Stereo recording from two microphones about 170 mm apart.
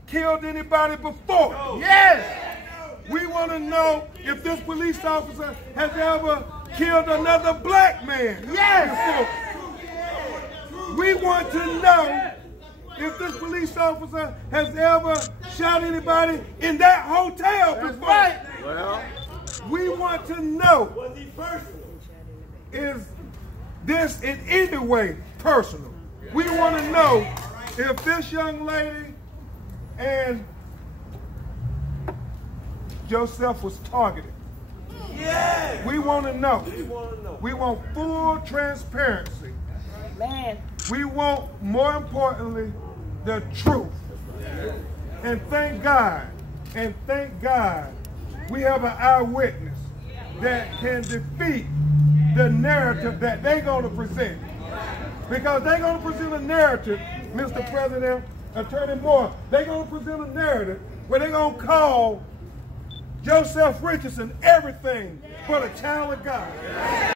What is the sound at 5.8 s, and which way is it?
A man's voice, 10° left (ahead or behind).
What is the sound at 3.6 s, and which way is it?
A man's voice, centre (ahead or behind).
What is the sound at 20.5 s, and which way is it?
A man's voice, 10° left (ahead or behind).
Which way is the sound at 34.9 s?
10° left (ahead or behind).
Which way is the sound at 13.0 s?
5° left (ahead or behind).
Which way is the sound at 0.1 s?
5° left (ahead or behind).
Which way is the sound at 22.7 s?
15° left (ahead or behind).